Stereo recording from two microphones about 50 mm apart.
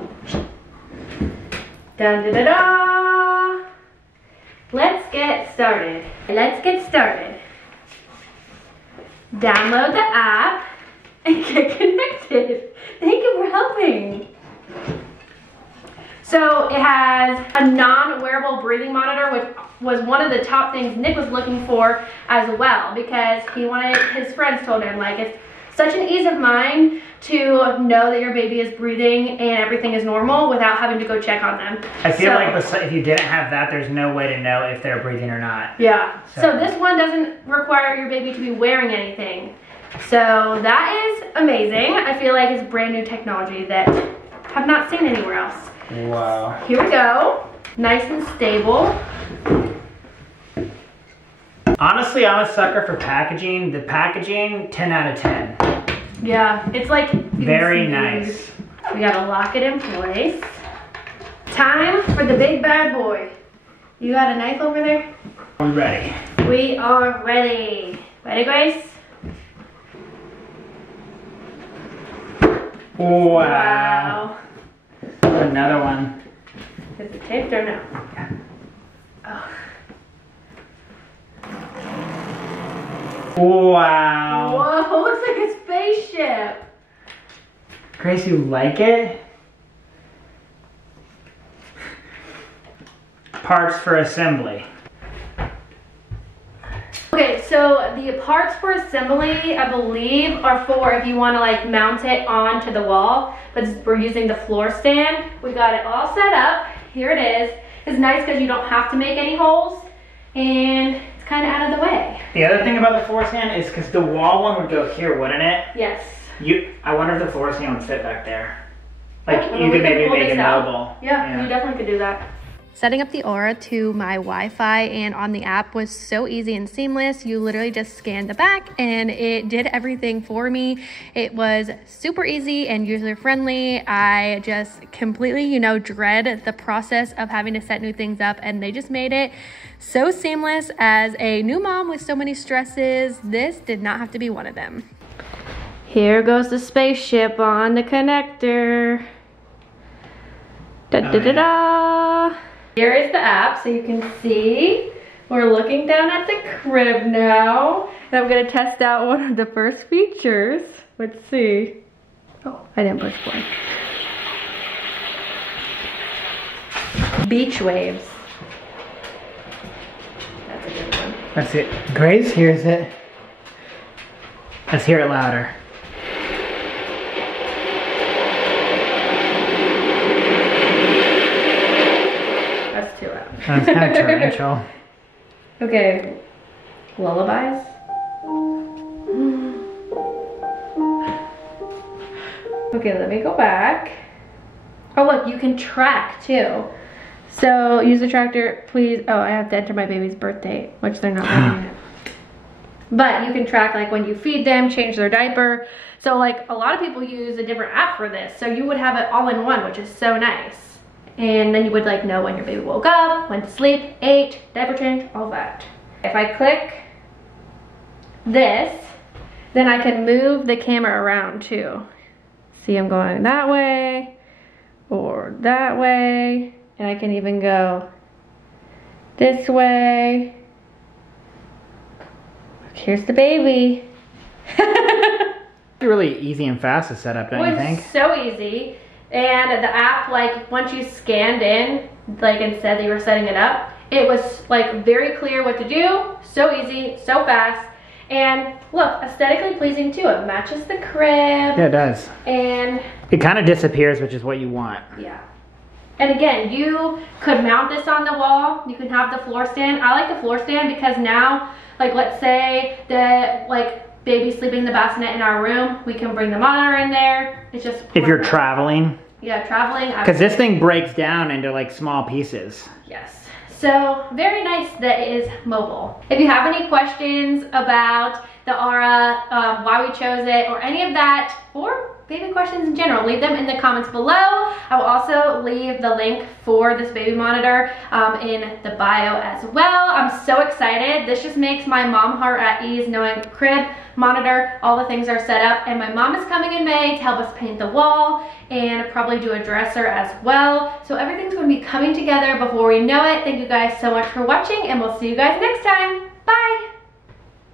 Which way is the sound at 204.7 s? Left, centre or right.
Right.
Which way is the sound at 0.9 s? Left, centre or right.
Left.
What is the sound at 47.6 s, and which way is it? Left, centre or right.
A woman's voice, left.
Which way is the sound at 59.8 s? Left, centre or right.
Left.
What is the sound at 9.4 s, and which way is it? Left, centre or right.
A woman's voice, left.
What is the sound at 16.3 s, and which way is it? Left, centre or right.
A woman's voice, left.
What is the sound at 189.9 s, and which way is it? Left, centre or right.
Music, left.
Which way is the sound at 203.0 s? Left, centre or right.
Left.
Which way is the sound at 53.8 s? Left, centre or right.
Right.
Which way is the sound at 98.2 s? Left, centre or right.
Left.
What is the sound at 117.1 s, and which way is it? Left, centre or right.
A woman's voice, left.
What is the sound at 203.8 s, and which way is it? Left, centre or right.
A woman's voice, centre.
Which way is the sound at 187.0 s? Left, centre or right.
Left.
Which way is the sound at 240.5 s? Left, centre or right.
Right.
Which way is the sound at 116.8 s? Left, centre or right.
Left.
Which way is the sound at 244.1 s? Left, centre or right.
Right.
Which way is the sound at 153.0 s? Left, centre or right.
Left.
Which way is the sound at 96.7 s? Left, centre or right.
Left.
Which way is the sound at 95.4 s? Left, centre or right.
Left.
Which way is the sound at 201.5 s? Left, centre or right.
Left.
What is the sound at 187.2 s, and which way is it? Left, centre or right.
Speech, centre.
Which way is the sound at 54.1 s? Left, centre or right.
Right.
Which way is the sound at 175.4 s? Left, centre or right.
Centre.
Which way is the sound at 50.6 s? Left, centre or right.
Left.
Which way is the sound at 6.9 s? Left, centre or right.
Left.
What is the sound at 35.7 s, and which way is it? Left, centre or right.
A woman's voice, left.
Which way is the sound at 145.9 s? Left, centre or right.
Centre.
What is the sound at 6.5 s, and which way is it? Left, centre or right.
A woman's voice, left.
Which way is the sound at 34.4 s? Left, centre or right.
Centre.